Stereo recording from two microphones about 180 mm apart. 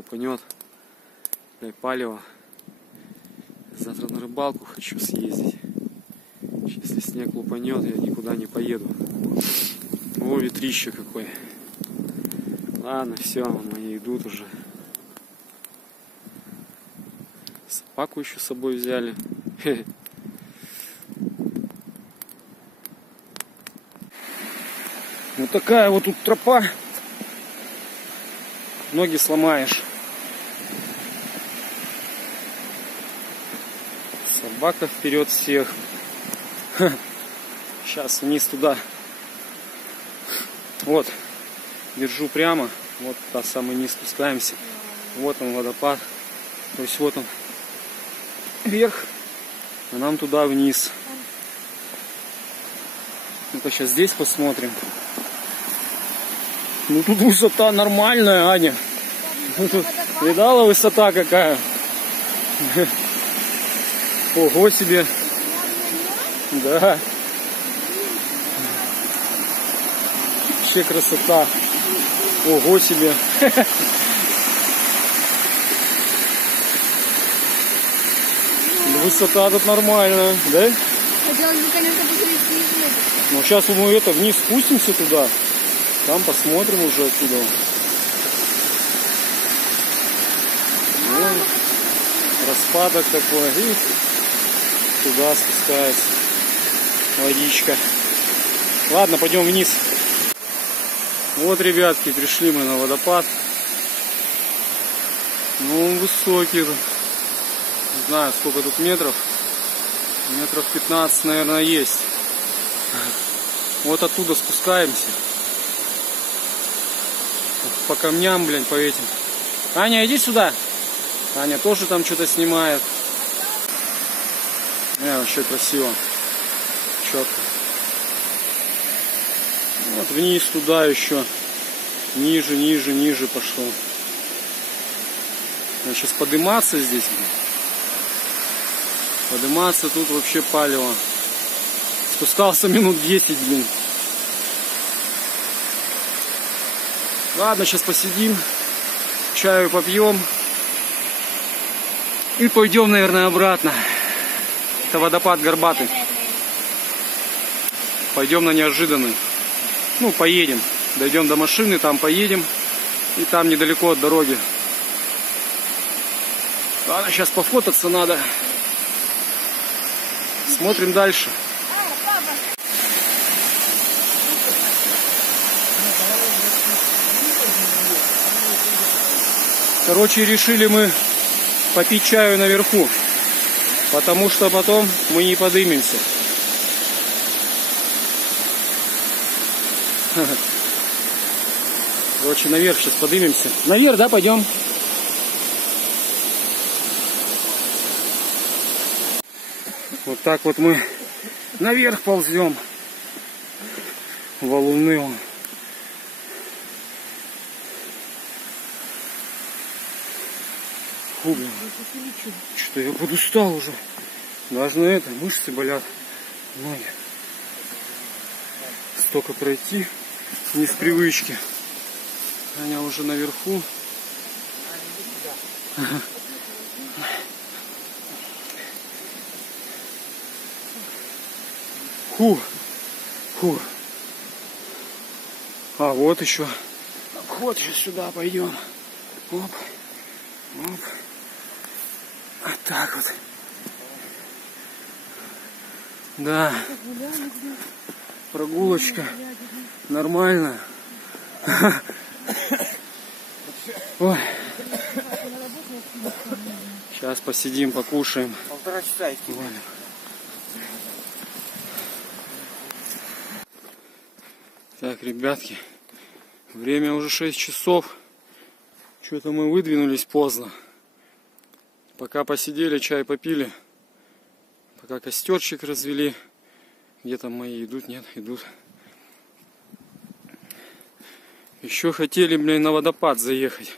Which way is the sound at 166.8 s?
Centre (ahead or behind).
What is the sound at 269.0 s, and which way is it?
Speech, 15° left (ahead or behind).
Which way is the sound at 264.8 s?
Centre (ahead or behind).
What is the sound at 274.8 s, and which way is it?
Speech, centre (ahead or behind).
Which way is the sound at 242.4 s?
10° right (ahead or behind).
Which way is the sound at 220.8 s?
Centre (ahead or behind).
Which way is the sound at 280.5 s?
Centre (ahead or behind).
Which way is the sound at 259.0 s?
10° left (ahead or behind).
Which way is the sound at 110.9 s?
Centre (ahead or behind).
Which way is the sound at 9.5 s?
Centre (ahead or behind).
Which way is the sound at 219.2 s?
15° right (ahead or behind).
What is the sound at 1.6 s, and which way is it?
Speech, centre (ahead or behind).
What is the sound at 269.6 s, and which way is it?
Speech, centre (ahead or behind).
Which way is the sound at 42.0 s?
5° left (ahead or behind).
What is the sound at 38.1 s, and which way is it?
Speech, centre (ahead or behind).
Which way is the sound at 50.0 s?
5° left (ahead or behind).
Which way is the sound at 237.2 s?
10° left (ahead or behind).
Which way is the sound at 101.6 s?
Centre (ahead or behind).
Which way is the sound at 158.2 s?
Centre (ahead or behind).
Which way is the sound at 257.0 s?
15° left (ahead or behind).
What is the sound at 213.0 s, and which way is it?
Speech, 20° right (ahead or behind).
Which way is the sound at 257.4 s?
Centre (ahead or behind).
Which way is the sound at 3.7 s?
Centre (ahead or behind).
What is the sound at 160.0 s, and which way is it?
Speech, centre (ahead or behind).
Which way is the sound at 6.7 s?
Centre (ahead or behind).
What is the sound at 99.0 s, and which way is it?
Speech, centre (ahead or behind).